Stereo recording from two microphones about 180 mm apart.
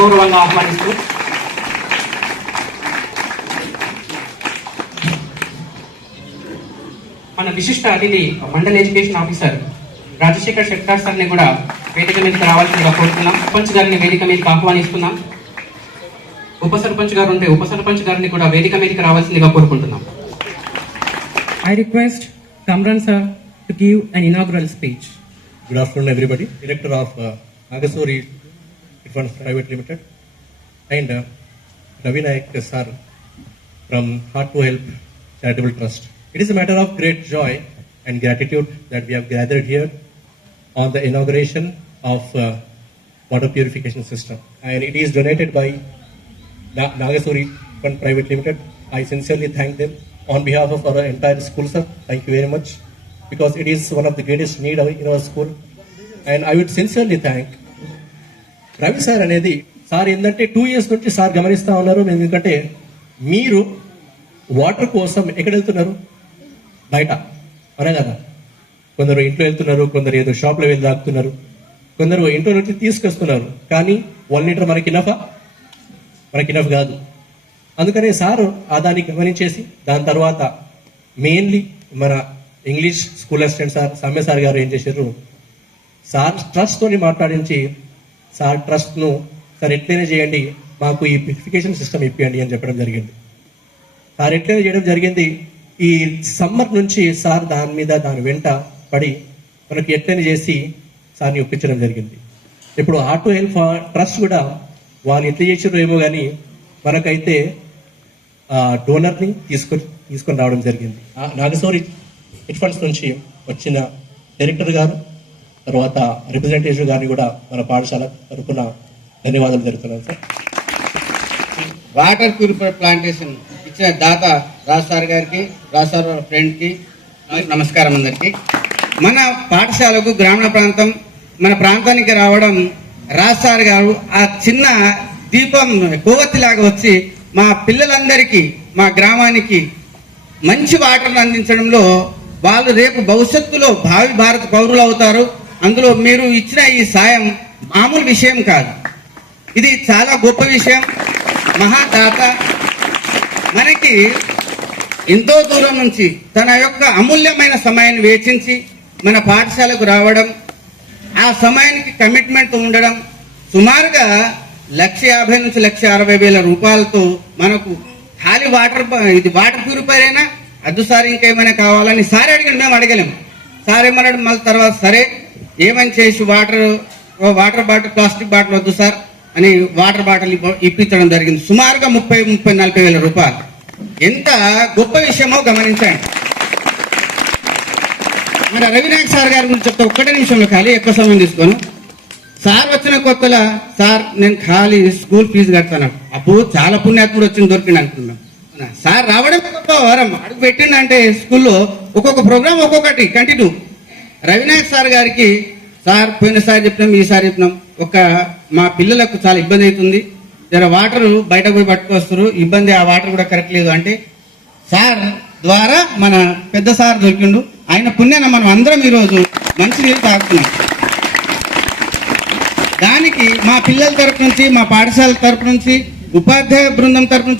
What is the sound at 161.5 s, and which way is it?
A man's voice, 80° right.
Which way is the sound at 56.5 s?
75° right (ahead or behind).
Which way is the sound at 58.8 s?
80° right.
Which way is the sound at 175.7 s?
45° right (ahead or behind).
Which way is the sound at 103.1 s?
75° right (ahead or behind).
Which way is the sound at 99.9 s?
45° right (ahead or behind).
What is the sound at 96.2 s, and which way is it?
Speech, 85° right.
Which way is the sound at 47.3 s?
70° right (ahead or behind).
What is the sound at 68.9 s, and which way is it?
A man's voice, 75° right (ahead or behind).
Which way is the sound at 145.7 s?
90° right.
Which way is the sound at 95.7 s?
80° right.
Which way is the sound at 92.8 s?
75° right (ahead or behind).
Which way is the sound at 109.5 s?
75° right (ahead or behind).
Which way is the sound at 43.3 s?
80° right.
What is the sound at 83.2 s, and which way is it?
Speech, 45° right (ahead or behind).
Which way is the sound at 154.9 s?
80° right.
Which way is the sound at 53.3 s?
85° right.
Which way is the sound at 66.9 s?
75° right (ahead or behind).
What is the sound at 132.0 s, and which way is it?
A man's voice, 75° right (ahead or behind).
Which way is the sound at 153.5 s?
90° right.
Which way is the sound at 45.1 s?
70° right (ahead or behind).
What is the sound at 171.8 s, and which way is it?
Speech, 45° right (ahead or behind).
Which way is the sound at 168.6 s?
90° right.